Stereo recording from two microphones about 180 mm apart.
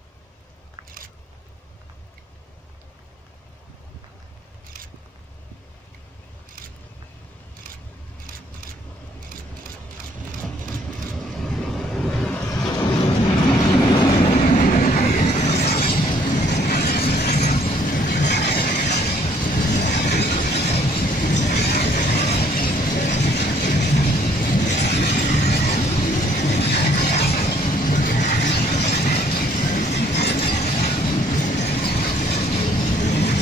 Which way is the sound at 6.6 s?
55° right (ahead or behind).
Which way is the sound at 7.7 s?
50° right (ahead or behind).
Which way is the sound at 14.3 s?
45° left (ahead or behind).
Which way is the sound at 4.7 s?
50° right (ahead or behind).